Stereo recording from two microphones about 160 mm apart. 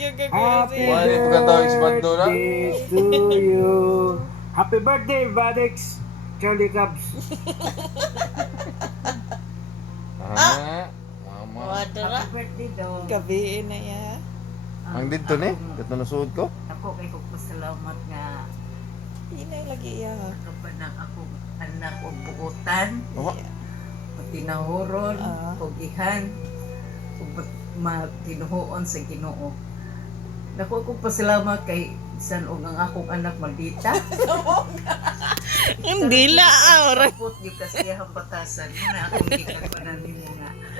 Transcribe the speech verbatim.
Happy birthday to you. Happy birthday, Badex. Charlie Cubs. Ah, mama. Happy birthday daw. Gabi na ya. Ang dito ni, kat nasuod ko. Ako kay ko pasalamat nga. Inay lagi ya. Kapanak ako anak og buutan. Oh. Tinahuron, uh. pugihan, matinuhoon sa Ginoo. Naku akong pasalamat kay isan og ang akong anak maldita. Hindi la, orang. Put yung kasiyahang batasan. Muna akong gikakanan nimo nga.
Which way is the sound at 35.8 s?
50° right (ahead or behind).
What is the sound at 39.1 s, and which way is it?
Speech, 70° right (ahead or behind).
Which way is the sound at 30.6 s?
25° right (ahead or behind).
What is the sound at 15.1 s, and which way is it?
Speech, 15° left (ahead or behind).